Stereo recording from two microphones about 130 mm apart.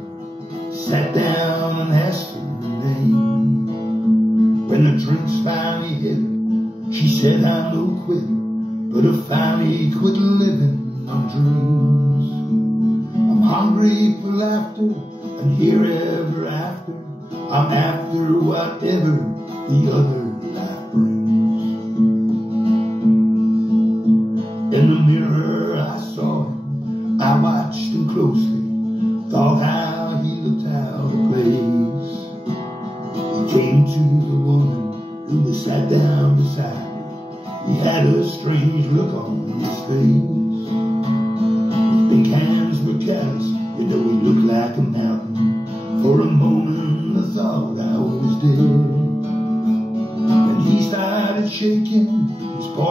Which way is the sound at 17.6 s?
50° right (ahead or behind).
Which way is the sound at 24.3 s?
50° right (ahead or behind).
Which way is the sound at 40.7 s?
50° right (ahead or behind).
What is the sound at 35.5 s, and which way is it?
Music, 45° right (ahead or behind).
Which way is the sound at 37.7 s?
50° right (ahead or behind).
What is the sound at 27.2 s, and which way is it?
Music, 50° right (ahead or behind).